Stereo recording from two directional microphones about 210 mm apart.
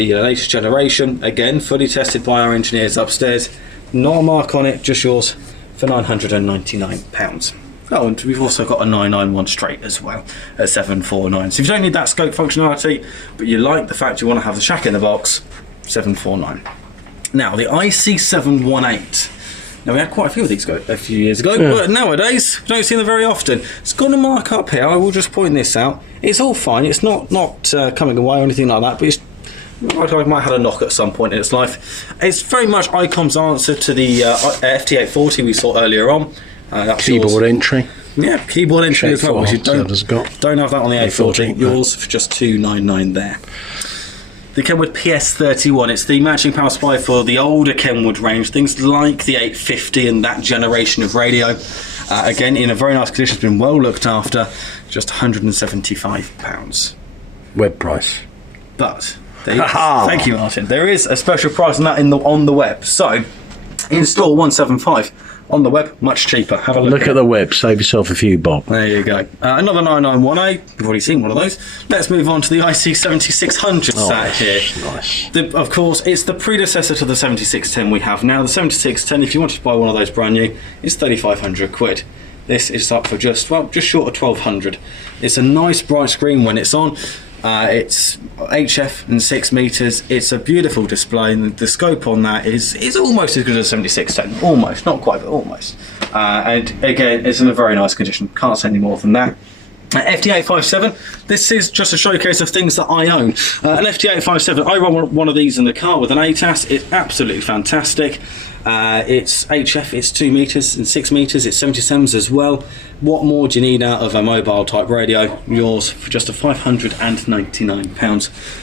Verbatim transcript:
The latest generation, again fully tested by our engineers upstairs, not a mark on it, just yours for nine hundred and ninety-nine pounds. Oh, and we've also got a nine ninety-one straight as well at seven four nine. So if you don't need that scope functionality, but you like the fact you want to have the shack in the box, seven four nine. Now the I C seven one eight. Now we had quite a few of these a few years ago, yeah. but nowadays we don't see them very often. It's got a mark up here. I will just point this out. It's all fine. It's not not uh, coming away or anything like that, but it's like I might have had a knock at some point in its life. It's very much ICOM's answer to the uh, F T eight forty we saw earlier on. Uh, that's keyboard yours. entry. Yeah, keyboard entry Shape as well. Which you don't, got. don't have that on the A forty. Yours for just two ninety-nine there. They come with P S thirty-one. It's the matching power supply for the older Kenwood range, things like the eight fifty and that generation of radio. Uh, again, in a very nice condition, it's been well looked after, just one hundred and seventy-five pounds. Web price. But, there you go. Thank you, Martin. There is a special price on that in the, on the web. So, install one seventy-five. On the web, much cheaper. Have a look. Look at, at the web, save yourself a few bob. There you go. Uh, another nine ninety-one A. You've already seen one of those. Let's move on to the I C seventy-six hundred oh, sat here. Nice. The, of course, it's the predecessor to the seventy-six ten we have now. The seventy-six ten, if you wanted to buy one of those brand new, is thirty-five hundred quid. This is up for just, well, just short of twelve hundred. It's a nice bright screen when it's on. Uh, it's H F and six meters. It's a beautiful display, and the scope on that is is almost as good as a seventy-six ten. Almost, not quite, but almost. Uh, and again, it's in a very nice condition. Can't say any more than that. Uh, F T eight fifty-seven. This is just a showcase of things that I own. Uh, an F T eight fifty-seven. I run one of these in the car with an A T A S. It's absolutely fantastic. Uh, it's H F, it's two meters and six meters, it's seventy-sevens as well. What more do you need out of a mobile type radio? Yours for just a five hundred and ninety-nine pounds.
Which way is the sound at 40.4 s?
65° left (ahead or behind).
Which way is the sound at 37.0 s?
Centre (ahead or behind).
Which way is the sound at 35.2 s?
70° left (ahead or behind).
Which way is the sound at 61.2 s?
20° left (ahead or behind).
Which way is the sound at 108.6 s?
50° left (ahead or behind).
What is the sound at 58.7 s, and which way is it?
A man's voice, 65° left (ahead or behind).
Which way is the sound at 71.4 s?
65° left (ahead or behind).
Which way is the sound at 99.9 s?
60° left (ahead or behind).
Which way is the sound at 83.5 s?
25° left (ahead or behind).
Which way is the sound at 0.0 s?
50° left (ahead or behind).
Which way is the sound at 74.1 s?
90° left.